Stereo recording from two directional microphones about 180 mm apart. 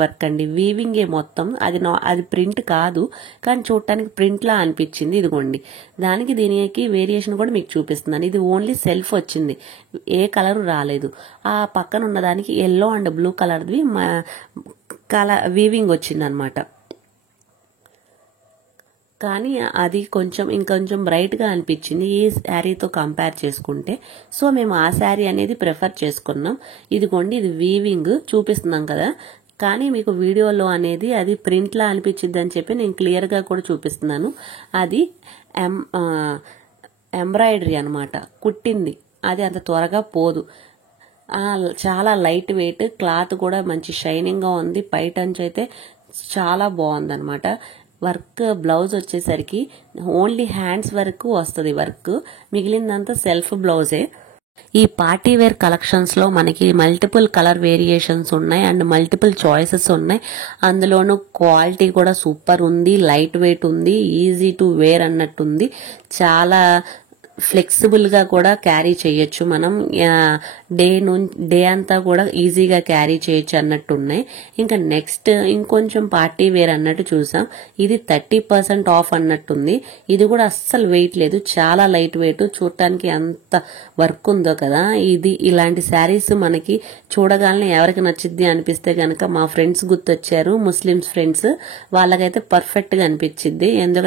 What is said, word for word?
Work అండి, వీవింగే మొత్తం. అది నా అది ప్రింట్ కాదు కానీ చూడటానికి ప్రింట్ లా అనిపించింది. ఇదిగోండి, దానికి దీనికి వేరియేషన్ కూడా మీకు చూపిస్తున్నాను. ఇది ఓన్లీ సెల్ఫ్ వచ్చింది, ఏ కలర్ రాలేదు. ఆ పక్కన ఉన్న దానికి ఎల్లో అండ్ బ్లూ కలర్ది కలర్ వీవింగ్ వచ్చింది అనమాట. కానీ అది కొంచెం ఇంకొంచెం బ్రైట్ గా అనిపించింది ఈ శారీతో కంపేర్ చేసుకుంటే. సో మేము ఆ శారీ అనేది ప్రిఫర్ చేసుకున్నాం. ఇదిగోండి, ఇది వీవింగ్ చూపిస్తున్నాం కదా, కానీ మీకు వీడియోలో అనేది అది ప్రింట్ లా అనిపించింది అని చెప్పి నేను క్లియర్ గా కూడా చూపిస్తున్నాను. అది ఎంబ్రాయిడరీ అనమాట, కుట్టింది. అది అంత త్వరగా పోదు. చాలా లైట్ వెయిట్, క్లాత్ కూడా మంచి షైనింగ్ గా ఉంది. పైటంచు అయితే చాలా బాగుంది అనమాట. వర్క్ బ్లౌజ్ వచ్చేసరికి ఓన్లీ హ్యాండ్స్ వరకు వస్తుంది వర్క్, మిగిలిందంతా సెల్ఫ్ బ్లౌజే. ఈ పార్టీ వేర్ కలెక్షన్స్ లో మనకి మల్టిపుల్ కలర్ వేరియేషన్స్ ఉన్నాయి అండ్ మల్టిపుల్ చాయిసెస్ ఉన్నాయి. అందులోనూ క్వాలిటీ కూడా సూపర్ ఉంది, లైట్ వెయిట్ ఉంది, ఈజీ టు వేర్ అన్నట్టుంది. చాలా ఫ్లెక్సిబుల్ గా కూడా క్యారీ చేయొచ్చు మనం, డే నుంచి డే అంతా కూడా ఈజీగా క్యారీ చేయొచ్చు అన్నట్టు ఉన్నాయి. ఇంకా నెక్స్ట్ ఇంకొంచెం పార్టీ వేర్ అన్నట్టు చూసాం. ఇది థర్టీ పర్సెంట్ ఆఫ్ అన్నట్టుంది. ఇది కూడా అస్సలు వెయిట్ లేదు, చాలా లైట్ వెయిట్. చూడటానికి అంత వర్క్ ఉందో కదా. ఇది ఇలాంటి శారీస్ మనకి చూడగానే ఎవరికి నచ్చిద్ది అనిపిస్తే గనక మా ఫ్రెండ్స్ గుర్తొచ్చారు, ముస్లిమ్స్ ఫ్రెండ్స్, వాళ్ళకైతే పర్ఫెక్ట్ గా అనిపించింది. ఎందుకంటే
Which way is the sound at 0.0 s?
35° right (ahead or behind).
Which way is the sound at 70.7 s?
40° right (ahead or behind).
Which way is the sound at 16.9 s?
25° right (ahead or behind).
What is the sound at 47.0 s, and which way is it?
Speech, 30° right (ahead or behind).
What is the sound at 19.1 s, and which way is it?
Speech, 40° right (ahead or behind).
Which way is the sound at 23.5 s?
35° right (ahead or behind).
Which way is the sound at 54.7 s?
75° right (ahead or behind).